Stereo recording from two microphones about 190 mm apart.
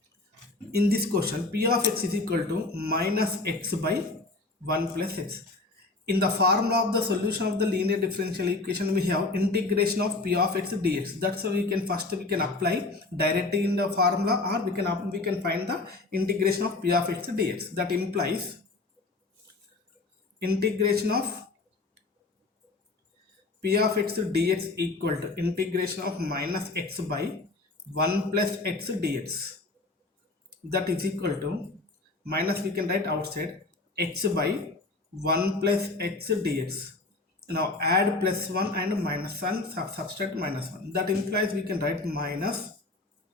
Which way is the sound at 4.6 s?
55° right (ahead or behind).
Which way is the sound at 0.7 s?
55° right (ahead or behind).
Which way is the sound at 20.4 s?
55° right (ahead or behind).